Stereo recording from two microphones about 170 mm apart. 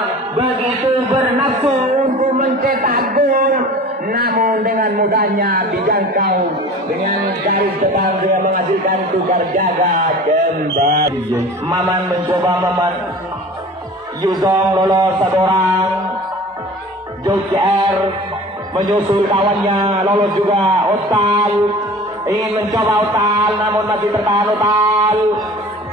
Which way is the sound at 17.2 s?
20° right (ahead or behind).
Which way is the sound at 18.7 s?
25° right (ahead or behind).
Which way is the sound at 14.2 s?
25° right (ahead or behind).